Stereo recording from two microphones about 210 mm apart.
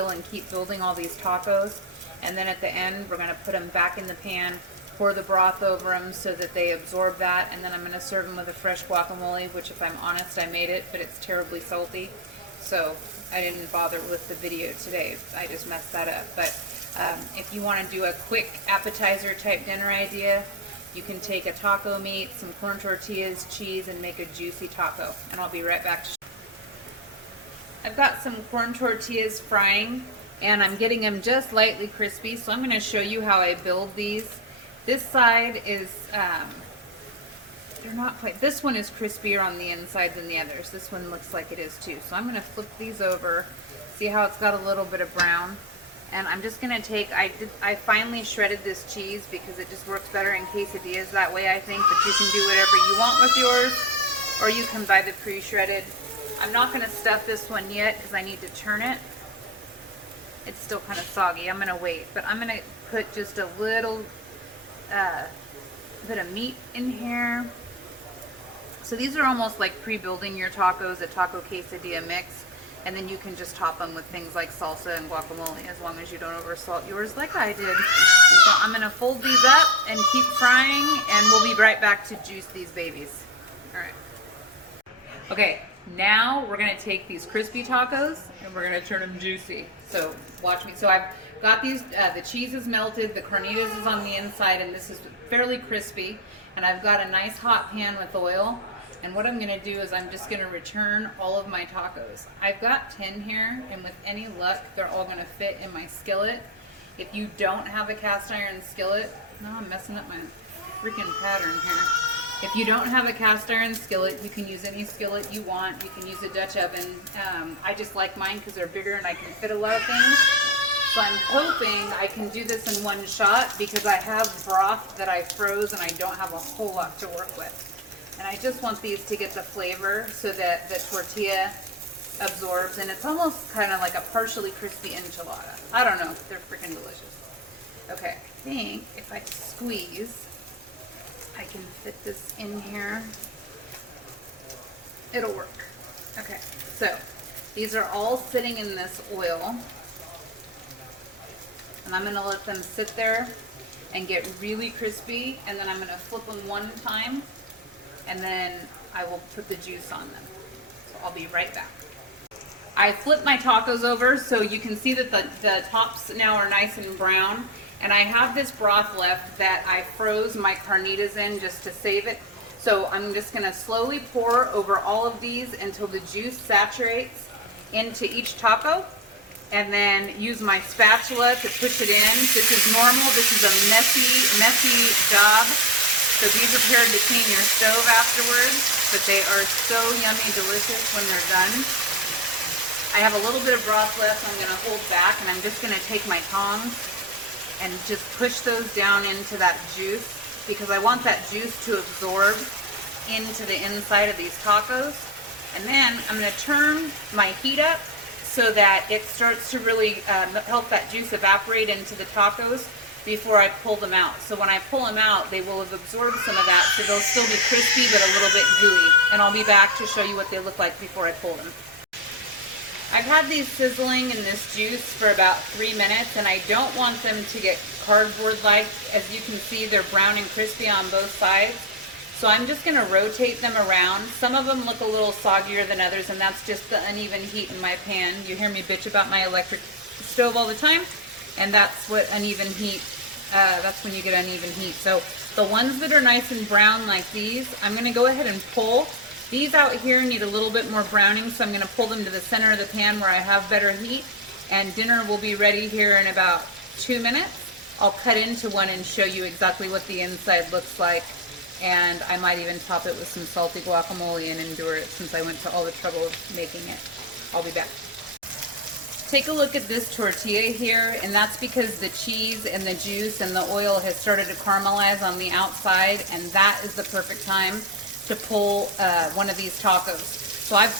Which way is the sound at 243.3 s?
25° right (ahead or behind).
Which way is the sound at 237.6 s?
30° right (ahead or behind).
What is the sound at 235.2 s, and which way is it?
Speech, 35° right (ahead or behind).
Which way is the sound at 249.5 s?
25° right (ahead or behind).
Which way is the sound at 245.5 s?
20° right (ahead or behind).